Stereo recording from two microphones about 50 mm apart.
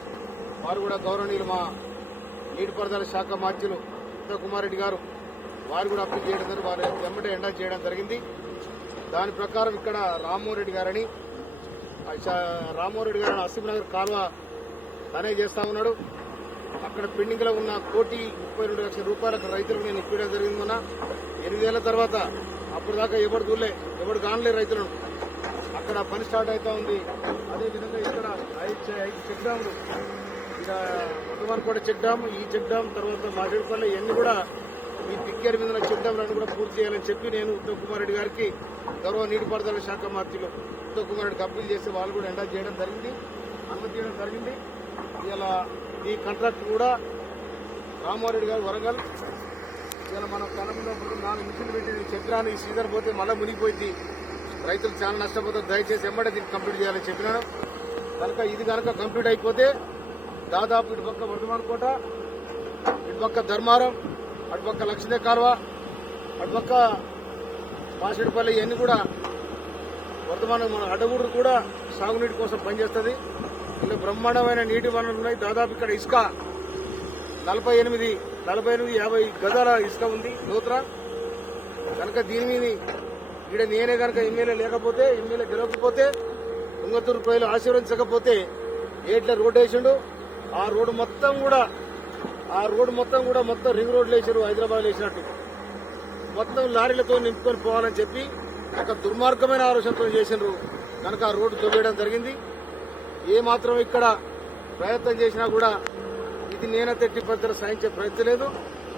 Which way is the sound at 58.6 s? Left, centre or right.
Centre.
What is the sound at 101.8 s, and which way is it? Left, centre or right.
Speech, left.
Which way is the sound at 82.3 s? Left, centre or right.
Left.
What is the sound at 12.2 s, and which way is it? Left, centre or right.
Speech, left.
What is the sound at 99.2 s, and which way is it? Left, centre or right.
Speech, centre.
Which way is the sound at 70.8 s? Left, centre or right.
Left.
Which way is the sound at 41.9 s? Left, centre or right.
Left.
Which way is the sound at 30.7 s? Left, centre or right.
Left.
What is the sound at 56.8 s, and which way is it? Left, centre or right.
Speech, centre.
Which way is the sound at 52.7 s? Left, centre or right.
Left.